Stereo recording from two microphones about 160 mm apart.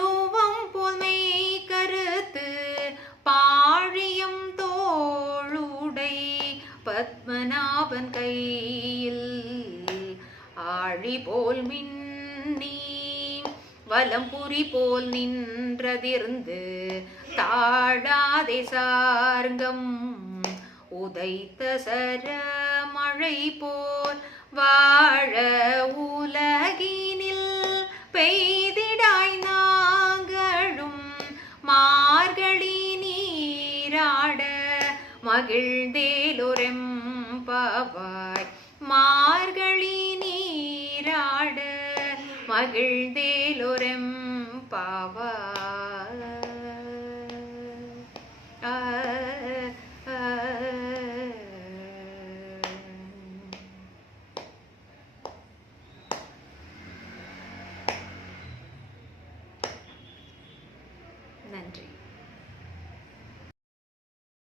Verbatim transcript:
போல்மை கருத்து பாழியம் தோளுடை பத்மநாபன் கையில் ஆழி போல் மின்னி வலம்புரி போல் நின்றதிர்ந்து தாழாதே சார்கம் உதைத்த சரமழை போல் வாழ உலகினில் பெய்திடாய் நாங்களும் மார்கழி நீராட மகிழ்ந்தேலொரெம்பாவாய் மார்கழி நீராட மகிழ்ந்தேலொரெம்பாவாய். நன்றி.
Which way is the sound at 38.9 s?
Centre (ahead or behind).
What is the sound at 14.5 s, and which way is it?
Female singing, centre (ahead or behind).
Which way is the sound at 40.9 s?
Centre (ahead or behind).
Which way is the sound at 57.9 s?
35° left (ahead or behind).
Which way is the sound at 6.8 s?
Centre (ahead or behind).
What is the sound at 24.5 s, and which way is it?
Female singing, centre (ahead or behind).